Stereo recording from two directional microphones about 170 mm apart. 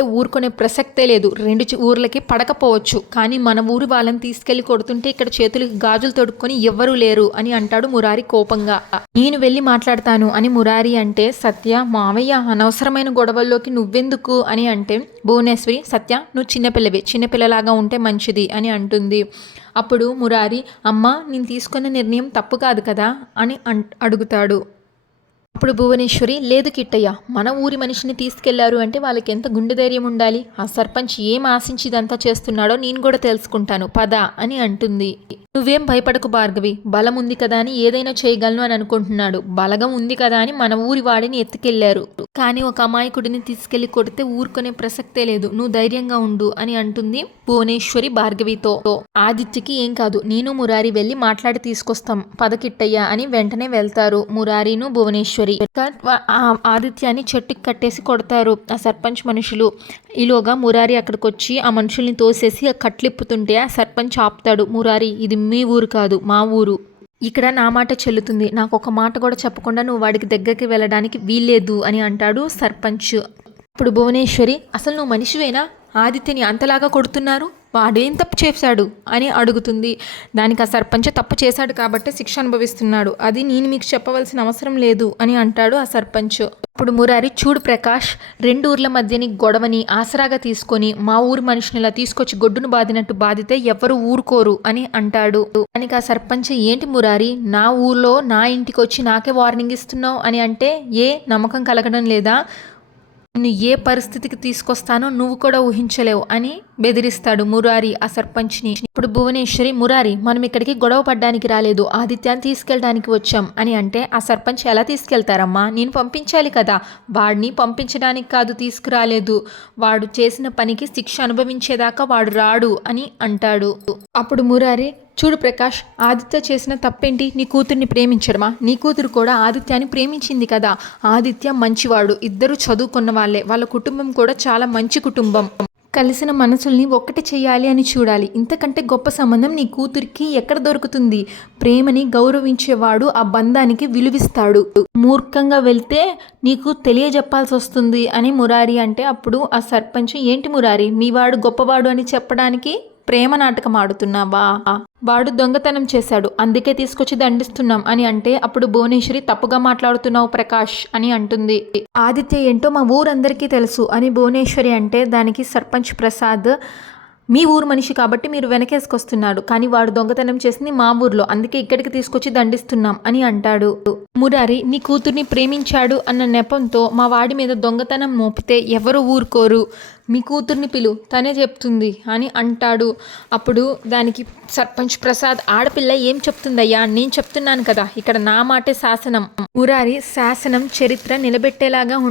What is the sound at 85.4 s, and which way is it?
A woman's voice, 60° left (ahead or behind).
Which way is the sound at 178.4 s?
45° left (ahead or behind).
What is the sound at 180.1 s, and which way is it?
A woman's voice, 25° left (ahead or behind).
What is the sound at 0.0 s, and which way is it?
A woman's voice, 40° left (ahead or behind).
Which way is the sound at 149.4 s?
40° left (ahead or behind).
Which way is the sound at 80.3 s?
80° left.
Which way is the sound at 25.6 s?
40° left (ahead or behind).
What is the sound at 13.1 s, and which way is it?
Speech, 35° left (ahead or behind).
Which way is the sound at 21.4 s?
40° left (ahead or behind).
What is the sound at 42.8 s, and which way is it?
A woman's voice, 45° left (ahead or behind).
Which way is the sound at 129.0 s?
30° left (ahead or behind).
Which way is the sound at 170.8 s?
35° left (ahead or behind).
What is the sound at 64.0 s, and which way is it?
Speech, 40° left (ahead or behind).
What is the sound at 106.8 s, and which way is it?
A woman's voice, 40° left (ahead or behind).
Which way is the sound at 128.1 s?
50° left (ahead or behind).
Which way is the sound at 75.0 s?
40° left (ahead or behind).